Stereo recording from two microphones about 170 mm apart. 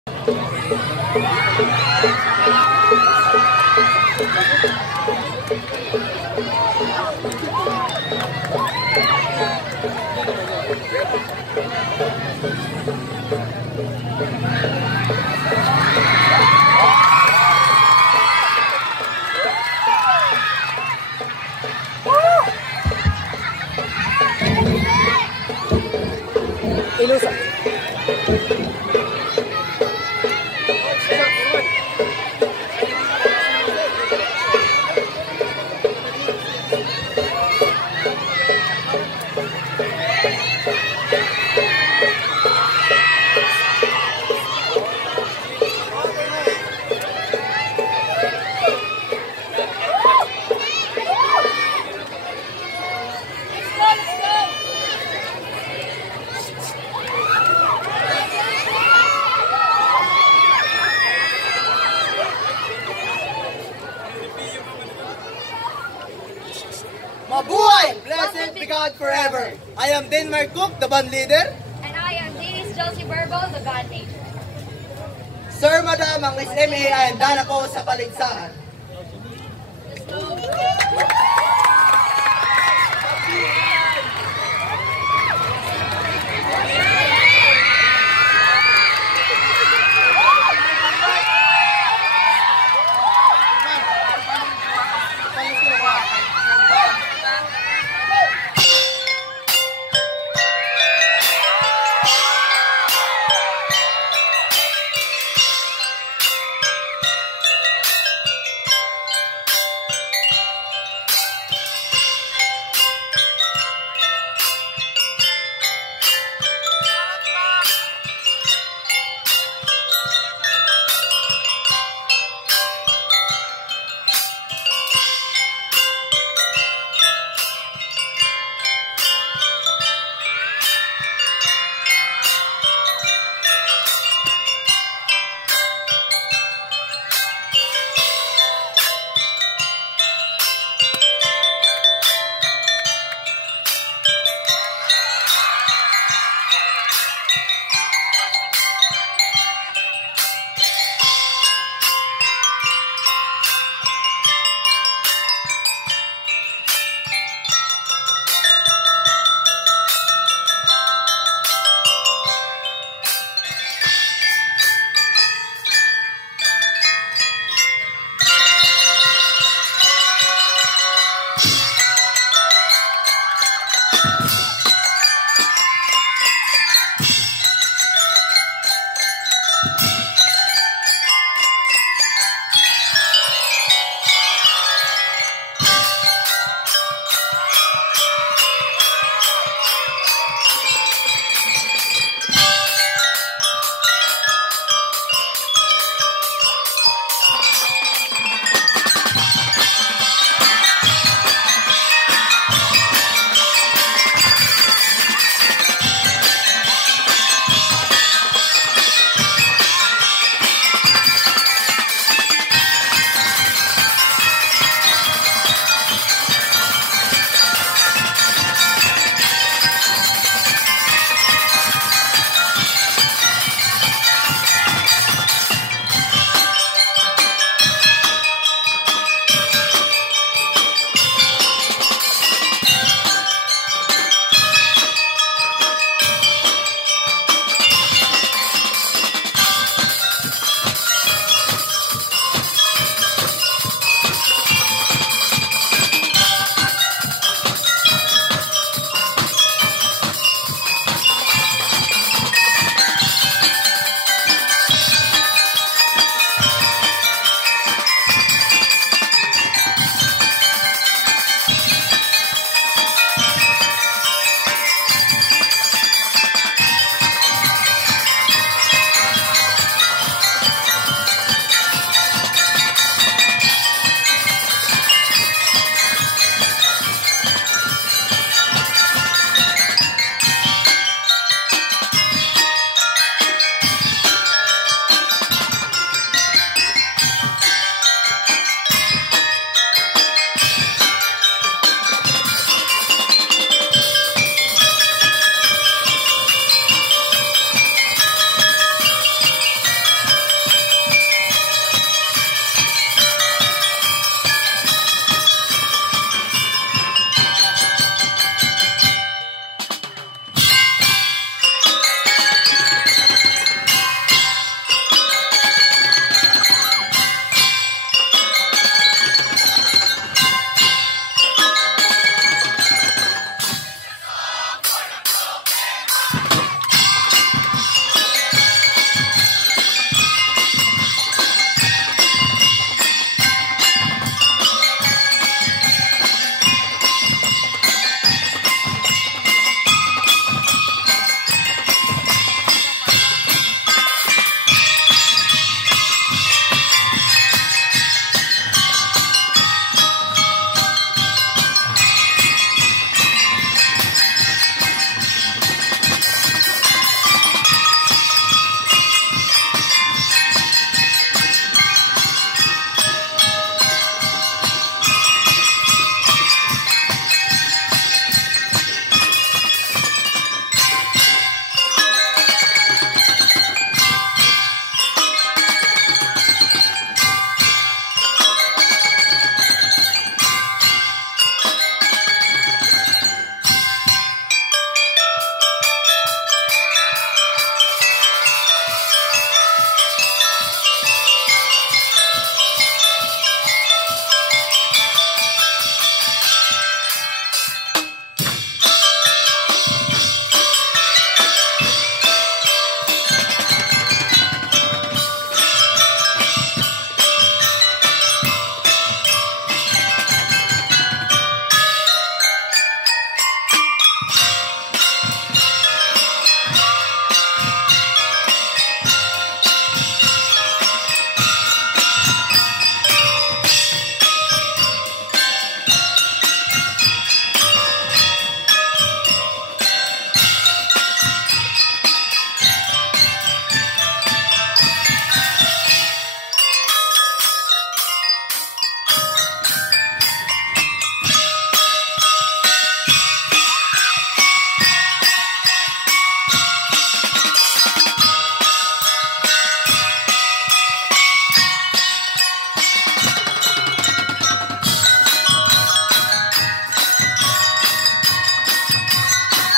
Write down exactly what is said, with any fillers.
Ilusa. Mabuhay! Blessed be God forever! I am Denmark Cook, the band leader. And I am Denise Josie Burbo, the band major. Sir, Madam, ang Miss M A, ay handa na po sa paligsahan. Let's go!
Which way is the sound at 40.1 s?
70° left (ahead or behind).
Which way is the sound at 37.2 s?
65° left (ahead or behind).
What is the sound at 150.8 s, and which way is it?
Music, 20° right (ahead or behind).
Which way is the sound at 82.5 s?
55° left (ahead or behind).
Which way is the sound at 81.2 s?
65° right (ahead or behind).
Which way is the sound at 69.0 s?
Centre (ahead or behind).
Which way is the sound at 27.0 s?
30° left (ahead or behind).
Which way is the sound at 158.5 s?
10° left (ahead or behind).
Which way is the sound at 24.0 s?
70° left (ahead or behind).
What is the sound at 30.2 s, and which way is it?
Music, 70° left (ahead or behind).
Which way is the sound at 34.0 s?
70° left (ahead or behind).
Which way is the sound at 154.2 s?
10° left (ahead or behind).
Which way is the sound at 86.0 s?
65° left (ahead or behind).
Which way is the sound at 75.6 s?
Centre (ahead or behind).